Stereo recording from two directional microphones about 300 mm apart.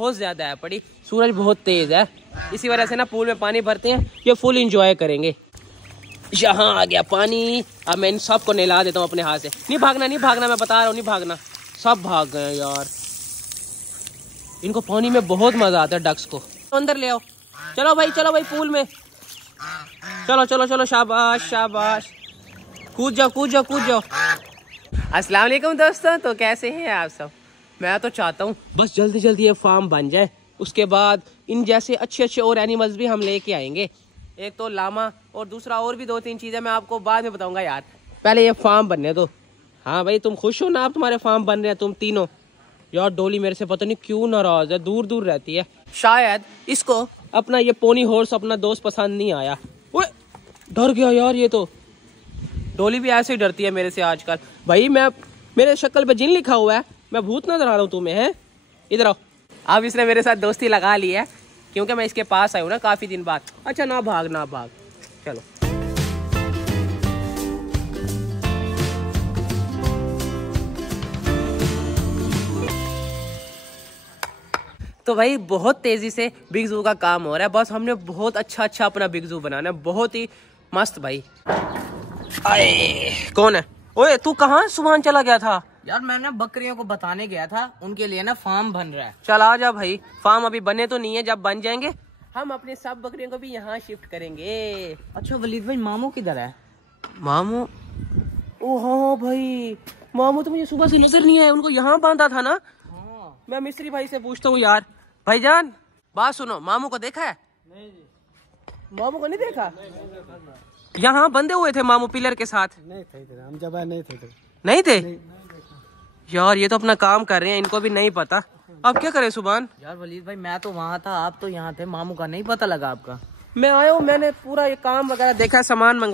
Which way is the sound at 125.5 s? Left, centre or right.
Centre.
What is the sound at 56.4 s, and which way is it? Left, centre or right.
Speech, centre.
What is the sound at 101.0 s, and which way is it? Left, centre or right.
A woman's voice, centre.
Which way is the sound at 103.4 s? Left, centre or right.
Centre.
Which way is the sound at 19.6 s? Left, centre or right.
Centre.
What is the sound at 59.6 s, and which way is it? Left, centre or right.
A man's voice, centre.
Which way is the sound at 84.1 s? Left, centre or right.
Centre.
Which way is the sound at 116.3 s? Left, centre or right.
Centre.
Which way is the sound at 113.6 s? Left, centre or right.
Centre.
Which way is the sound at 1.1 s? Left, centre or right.
Right.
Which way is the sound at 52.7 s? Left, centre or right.
Centre.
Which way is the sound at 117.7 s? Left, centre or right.
Centre.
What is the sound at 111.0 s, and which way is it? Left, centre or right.
Speech, centre.